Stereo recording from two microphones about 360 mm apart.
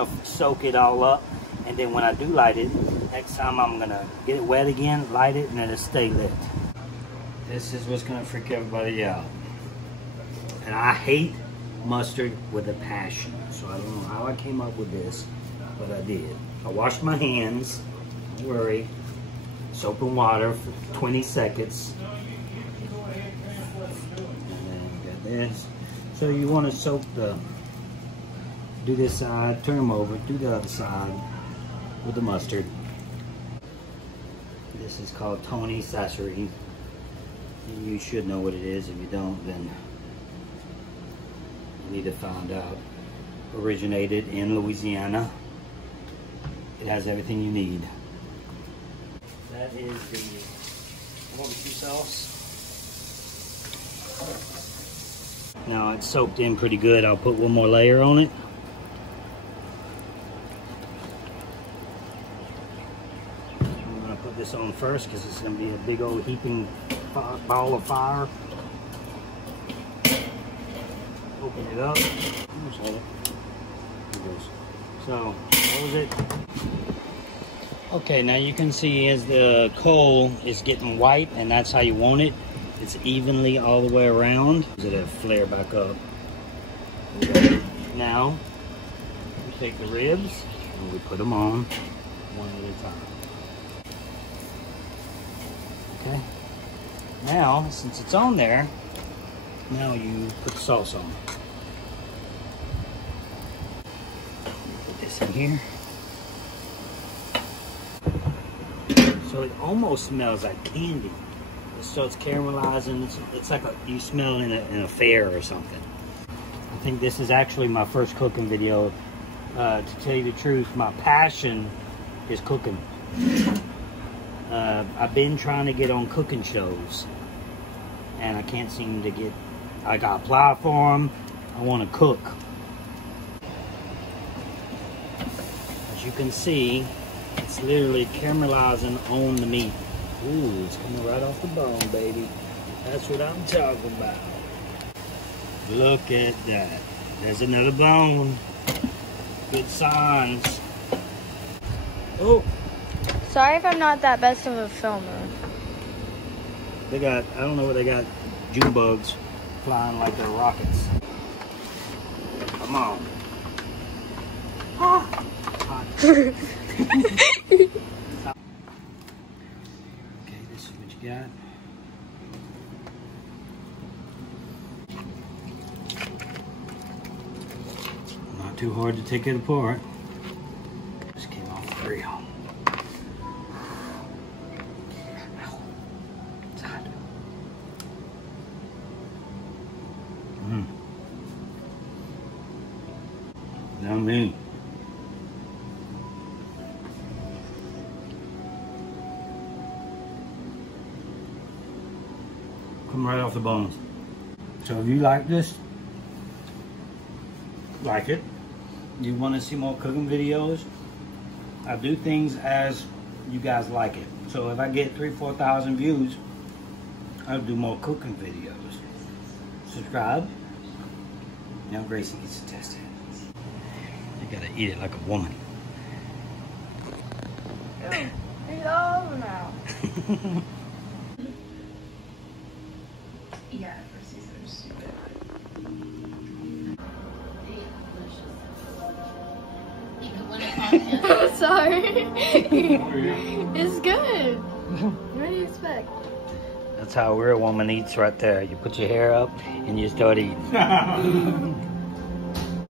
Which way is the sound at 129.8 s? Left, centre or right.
Centre.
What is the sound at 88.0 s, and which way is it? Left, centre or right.
Speech, centre.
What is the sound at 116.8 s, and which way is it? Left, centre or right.
Speech, centre.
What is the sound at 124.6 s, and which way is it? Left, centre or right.
Speech, centre.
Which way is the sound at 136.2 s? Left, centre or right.
Centre.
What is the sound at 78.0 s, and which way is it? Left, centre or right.
Speech, centre.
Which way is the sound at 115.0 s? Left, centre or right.
Centre.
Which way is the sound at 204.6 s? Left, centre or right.
Centre.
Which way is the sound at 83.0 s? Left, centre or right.
Centre.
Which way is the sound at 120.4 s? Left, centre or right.
Centre.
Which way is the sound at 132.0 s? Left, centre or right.
Centre.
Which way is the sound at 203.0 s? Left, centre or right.
Centre.